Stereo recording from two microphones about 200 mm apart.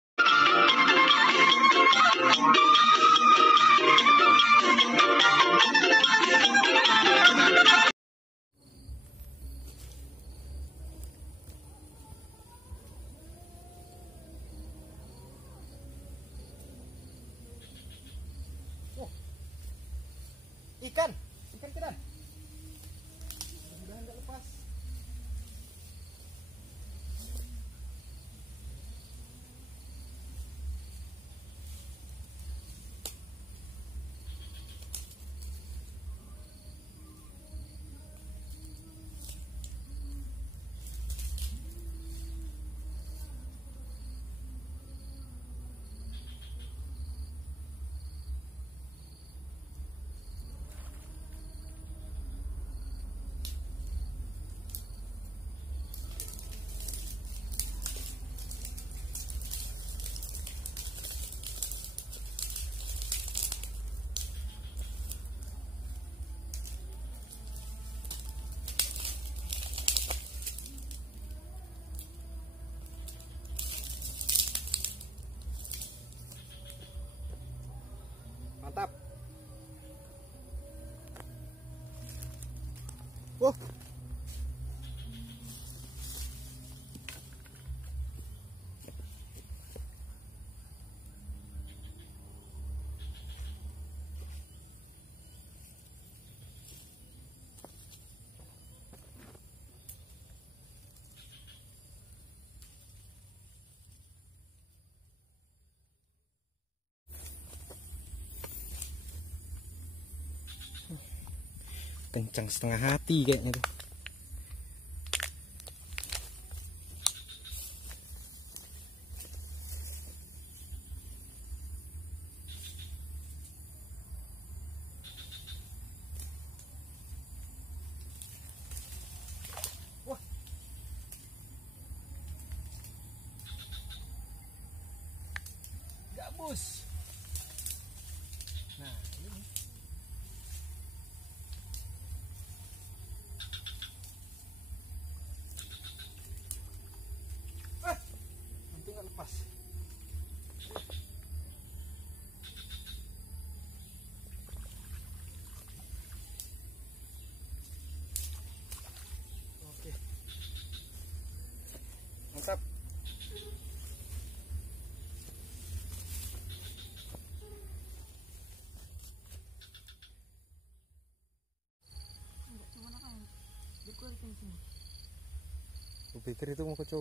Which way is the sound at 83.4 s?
15° right (ahead or behind).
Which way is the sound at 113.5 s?
Centre (ahead or behind).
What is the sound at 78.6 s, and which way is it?
Goose, 5° right (ahead or behind).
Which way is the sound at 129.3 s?
Centre (ahead or behind).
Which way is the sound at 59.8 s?
20° right (ahead or behind).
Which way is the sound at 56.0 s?
15° right (ahead or behind).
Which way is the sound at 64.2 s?
25° right (ahead or behind).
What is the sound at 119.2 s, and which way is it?
Vehicle, 15° left (ahead or behind).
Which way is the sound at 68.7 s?
25° right (ahead or behind).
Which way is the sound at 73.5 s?
25° right (ahead or behind).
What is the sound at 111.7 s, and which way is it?
Speech, 35° left (ahead or behind).